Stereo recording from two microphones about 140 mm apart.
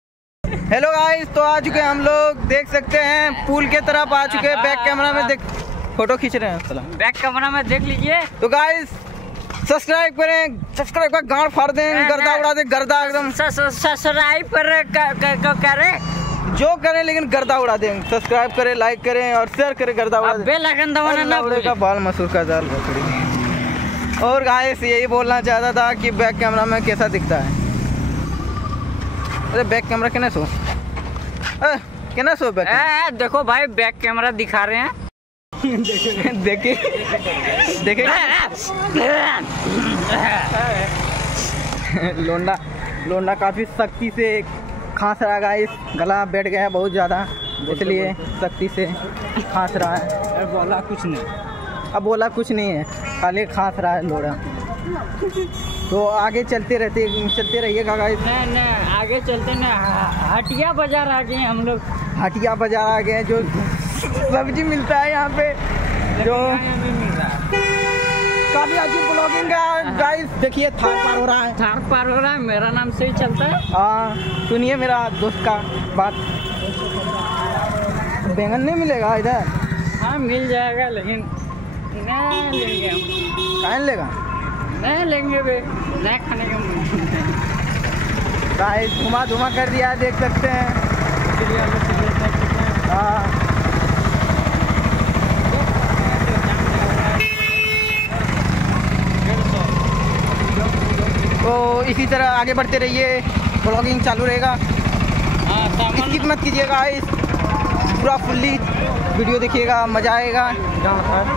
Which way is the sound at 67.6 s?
90° right.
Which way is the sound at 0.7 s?
5° right (ahead or behind).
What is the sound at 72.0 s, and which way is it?
Speech, 90° right.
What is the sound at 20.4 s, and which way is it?
Speech, 35° right (ahead or behind).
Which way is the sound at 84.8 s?
60° right (ahead or behind).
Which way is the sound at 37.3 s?
45° right (ahead or behind).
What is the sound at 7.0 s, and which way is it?
Speech, 15° right (ahead or behind).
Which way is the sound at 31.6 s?
Centre (ahead or behind).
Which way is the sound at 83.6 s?
30° right (ahead or behind).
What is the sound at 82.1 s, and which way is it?
Speech, 60° right (ahead or behind).